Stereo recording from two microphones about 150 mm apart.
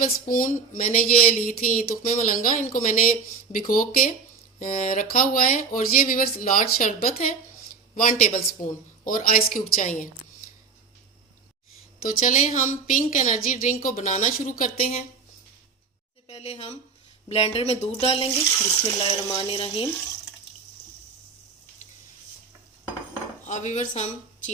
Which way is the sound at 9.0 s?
65° left (ahead or behind).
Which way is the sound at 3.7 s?
65° left (ahead or behind).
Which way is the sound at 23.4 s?
55° left (ahead or behind).